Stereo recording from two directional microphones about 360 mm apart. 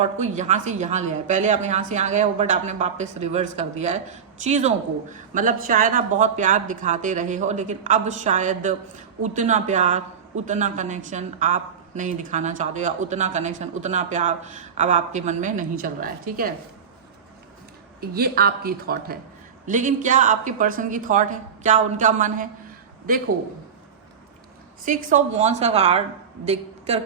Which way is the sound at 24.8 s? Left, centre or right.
Right.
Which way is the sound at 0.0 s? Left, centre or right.
Centre.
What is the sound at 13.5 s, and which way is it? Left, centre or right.
Speech, centre.